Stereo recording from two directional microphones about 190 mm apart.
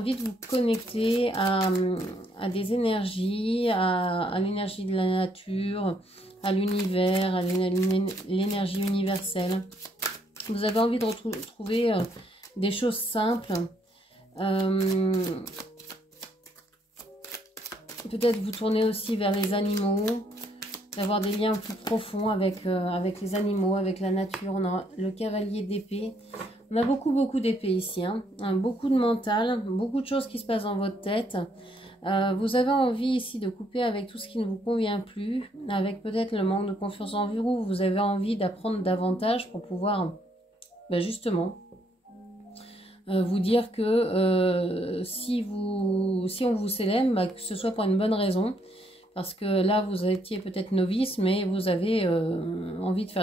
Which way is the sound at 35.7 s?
30° left (ahead or behind).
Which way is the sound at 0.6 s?
30° left (ahead or behind).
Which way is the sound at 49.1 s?
30° left (ahead or behind).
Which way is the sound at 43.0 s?
30° left (ahead or behind).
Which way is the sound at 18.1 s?
30° left (ahead or behind).